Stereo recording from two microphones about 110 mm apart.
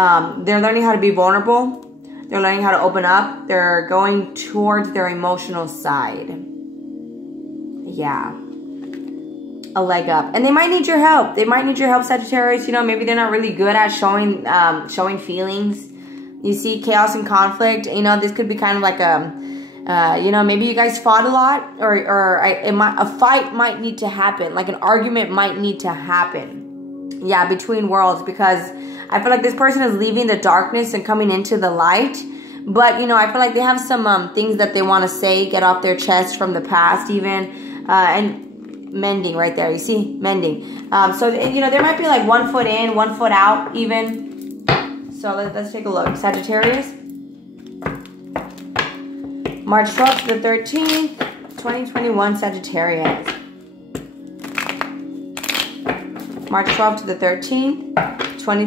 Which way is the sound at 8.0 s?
30° right (ahead or behind).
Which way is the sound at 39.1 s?
35° right (ahead or behind).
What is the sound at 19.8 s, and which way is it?
A woman's voice, 35° right (ahead or behind).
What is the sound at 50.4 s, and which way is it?
A woman's voice, 40° right (ahead or behind).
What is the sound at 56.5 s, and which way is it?
A woman's voice, 30° right (ahead or behind).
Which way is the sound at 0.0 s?
30° right (ahead or behind).